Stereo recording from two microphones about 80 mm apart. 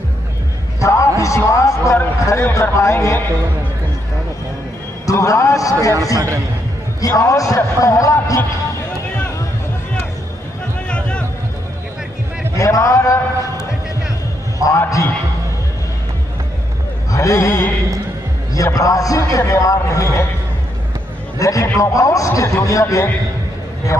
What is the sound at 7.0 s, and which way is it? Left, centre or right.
A man's voice, left.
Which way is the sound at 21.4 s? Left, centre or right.
Left.